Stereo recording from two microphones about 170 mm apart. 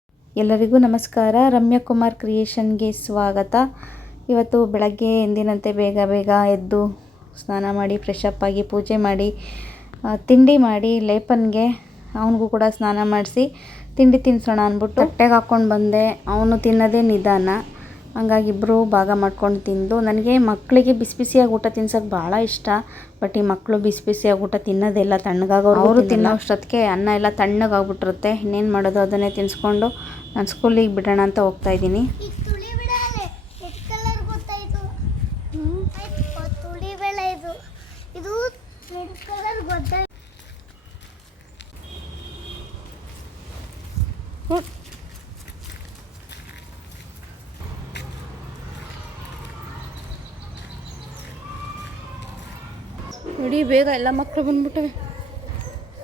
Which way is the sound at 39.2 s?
60° left (ahead or behind).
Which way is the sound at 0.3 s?
10° left (ahead or behind).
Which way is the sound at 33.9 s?
20° right (ahead or behind).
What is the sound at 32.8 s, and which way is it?
Child singing, 55° left (ahead or behind).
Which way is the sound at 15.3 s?
10° right (ahead or behind).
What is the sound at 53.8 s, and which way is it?
A woman's voice, 55° right (ahead or behind).